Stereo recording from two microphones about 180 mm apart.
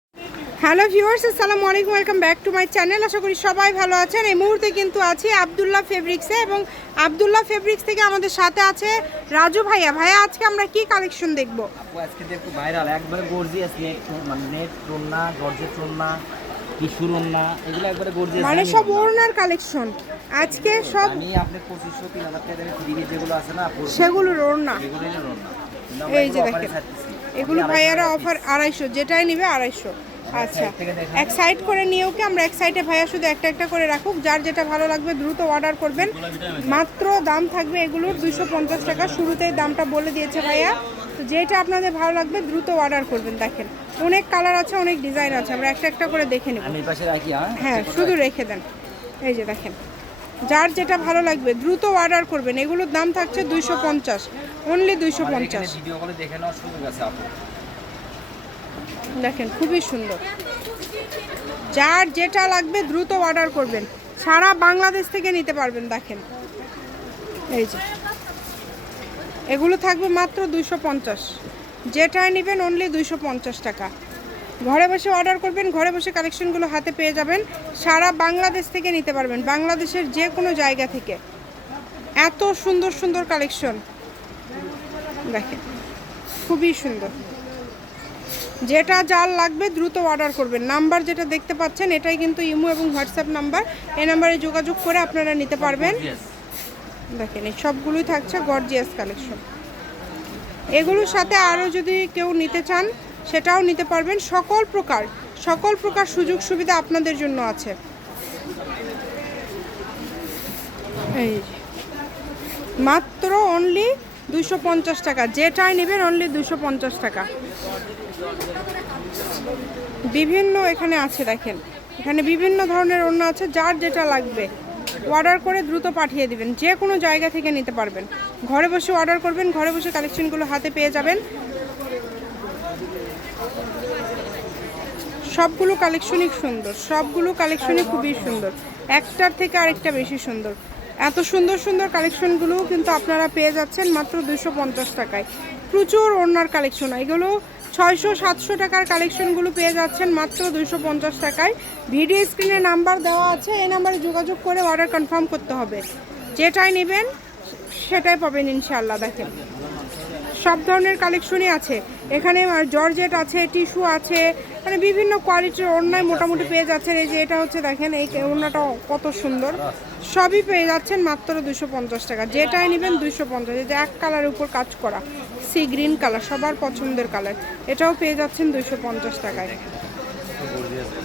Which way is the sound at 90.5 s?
Centre (ahead or behind).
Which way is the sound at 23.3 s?
15° right (ahead or behind).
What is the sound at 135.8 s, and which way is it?
A woman's voice, centre (ahead or behind).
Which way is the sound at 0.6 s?
5° right (ahead or behind).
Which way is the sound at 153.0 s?
25° right (ahead or behind).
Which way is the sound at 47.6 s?
5° right (ahead or behind).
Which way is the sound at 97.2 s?
Centre (ahead or behind).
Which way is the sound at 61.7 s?
Centre (ahead or behind).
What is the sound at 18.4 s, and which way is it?
Speech, 15° right (ahead or behind).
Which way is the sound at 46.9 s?
25° right (ahead or behind).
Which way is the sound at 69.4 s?
Centre (ahead or behind).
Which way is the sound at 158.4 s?
10° right (ahead or behind).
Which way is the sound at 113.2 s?
5° right (ahead or behind).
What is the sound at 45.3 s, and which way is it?
Speech, 5° right (ahead or behind).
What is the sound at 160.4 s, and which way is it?
Speech, 10° right (ahead or behind).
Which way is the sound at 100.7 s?
5° right (ahead or behind).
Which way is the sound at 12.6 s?
5° right (ahead or behind).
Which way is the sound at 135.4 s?
5° right (ahead or behind).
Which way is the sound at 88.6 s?
Centre (ahead or behind).